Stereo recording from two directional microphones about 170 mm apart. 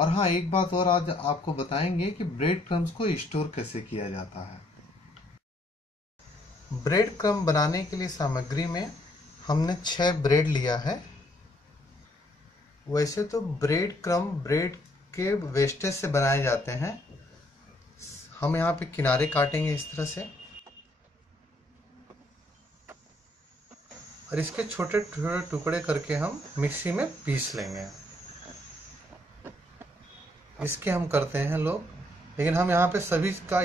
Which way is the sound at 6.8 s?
20° left (ahead or behind).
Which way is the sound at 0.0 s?
35° left (ahead or behind).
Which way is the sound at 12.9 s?
20° left (ahead or behind).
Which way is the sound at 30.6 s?
15° right (ahead or behind).